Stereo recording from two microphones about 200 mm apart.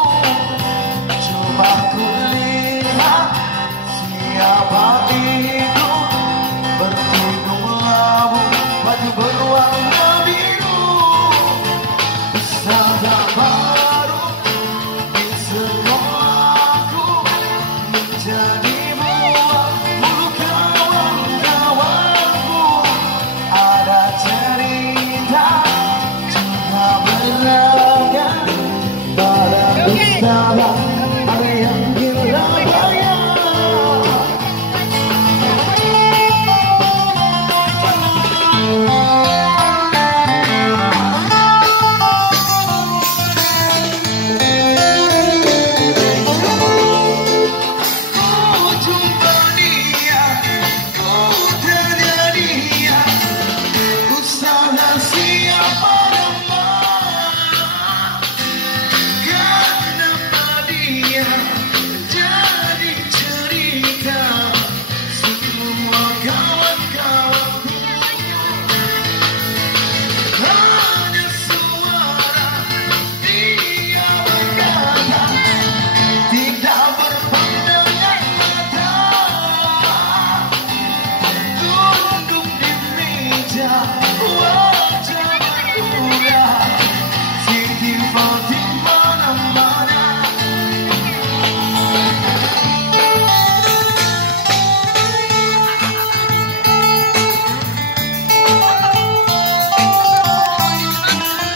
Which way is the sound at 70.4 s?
45° right (ahead or behind).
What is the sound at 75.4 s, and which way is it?
Music, 45° right (ahead or behind).